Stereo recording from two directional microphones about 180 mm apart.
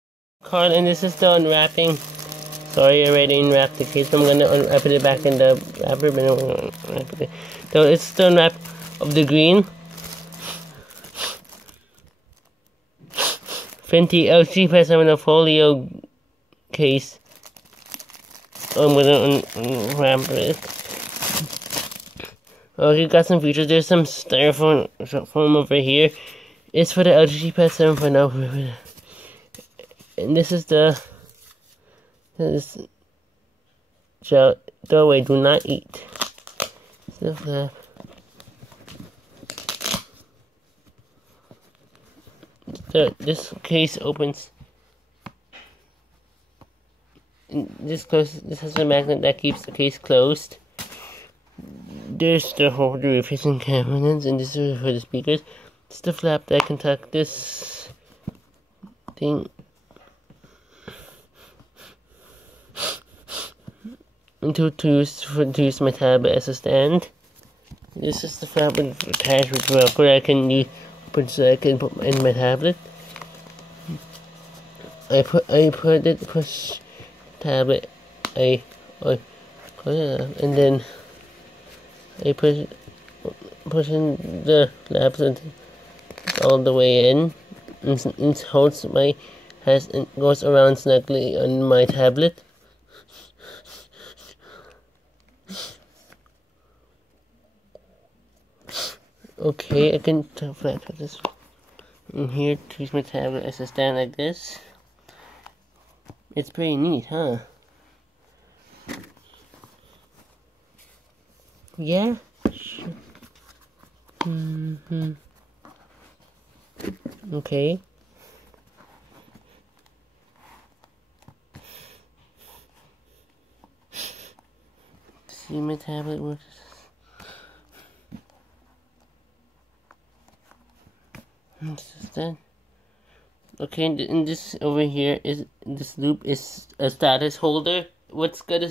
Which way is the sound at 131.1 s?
5° left (ahead or behind).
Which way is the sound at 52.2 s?
10° right (ahead or behind).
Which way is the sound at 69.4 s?
5° left (ahead or behind).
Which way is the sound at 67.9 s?
25° right (ahead or behind).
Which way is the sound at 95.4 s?
Centre (ahead or behind).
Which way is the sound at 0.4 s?
5° right (ahead or behind).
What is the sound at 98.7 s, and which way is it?
Sneeze, centre (ahead or behind).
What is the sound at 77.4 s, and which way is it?
Speech, 5° left (ahead or behind).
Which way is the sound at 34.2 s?
10° right (ahead or behind).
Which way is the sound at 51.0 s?
15° left (ahead or behind).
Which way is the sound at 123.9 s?
40° right (ahead or behind).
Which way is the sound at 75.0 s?
20° left (ahead or behind).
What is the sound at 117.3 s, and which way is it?
Speech, 15° right (ahead or behind).